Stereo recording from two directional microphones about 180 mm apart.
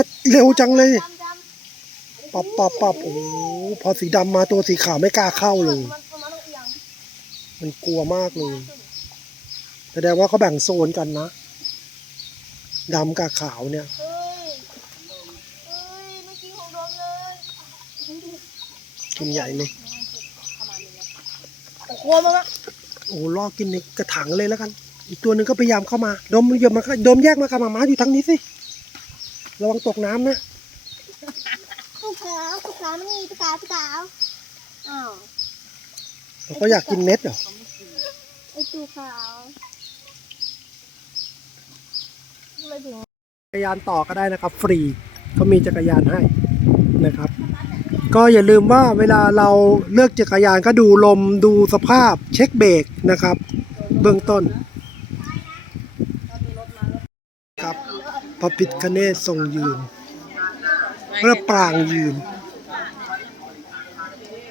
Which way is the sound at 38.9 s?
10° right (ahead or behind).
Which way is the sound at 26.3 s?
15° right (ahead or behind).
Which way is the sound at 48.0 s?
5° right (ahead or behind).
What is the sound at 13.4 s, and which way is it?
Speech, 10° left (ahead or behind).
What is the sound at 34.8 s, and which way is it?
Speech, 20° right (ahead or behind).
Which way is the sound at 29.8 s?
5° left (ahead or behind).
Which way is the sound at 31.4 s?
65° right (ahead or behind).